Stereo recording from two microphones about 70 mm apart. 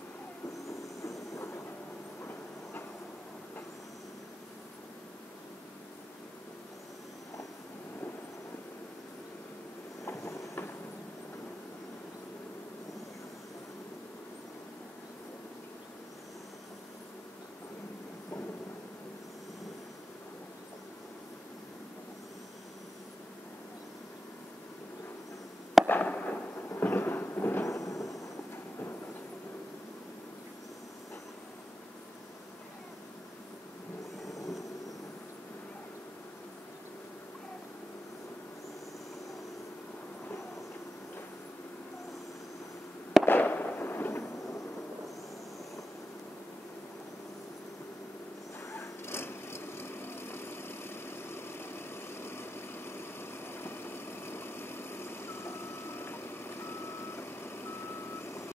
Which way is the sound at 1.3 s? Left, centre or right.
Left.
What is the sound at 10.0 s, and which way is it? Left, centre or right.
Train, left.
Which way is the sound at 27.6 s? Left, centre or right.
Left.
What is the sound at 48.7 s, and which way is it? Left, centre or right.
Sewing machine, left.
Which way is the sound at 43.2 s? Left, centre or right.
Left.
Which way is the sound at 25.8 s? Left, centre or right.
Left.